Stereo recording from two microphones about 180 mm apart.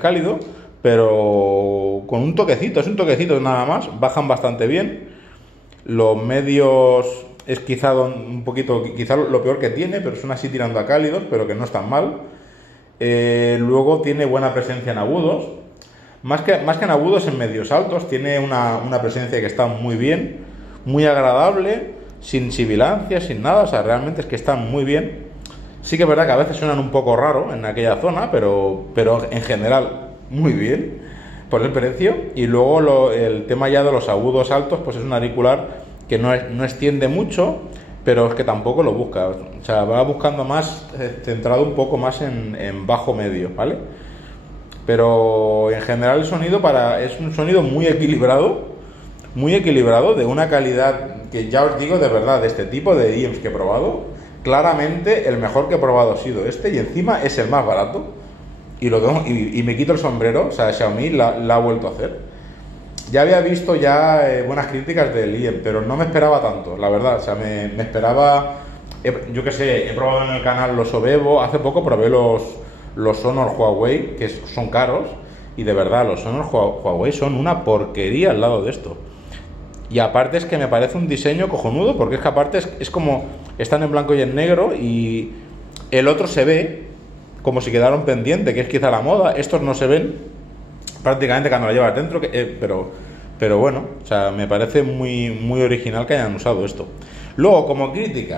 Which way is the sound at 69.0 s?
10° left (ahead or behind).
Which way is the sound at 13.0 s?
15° left (ahead or behind).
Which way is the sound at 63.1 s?
15° left (ahead or behind).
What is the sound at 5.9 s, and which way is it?
Speech, 5° left (ahead or behind).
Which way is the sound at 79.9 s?
5° left (ahead or behind).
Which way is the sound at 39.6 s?
5° left (ahead or behind).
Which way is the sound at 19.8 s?
10° left (ahead or behind).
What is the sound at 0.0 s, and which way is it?
Speech, 10° left (ahead or behind).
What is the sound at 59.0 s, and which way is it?
A man's voice, 15° left (ahead or behind).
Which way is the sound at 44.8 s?
10° left (ahead or behind).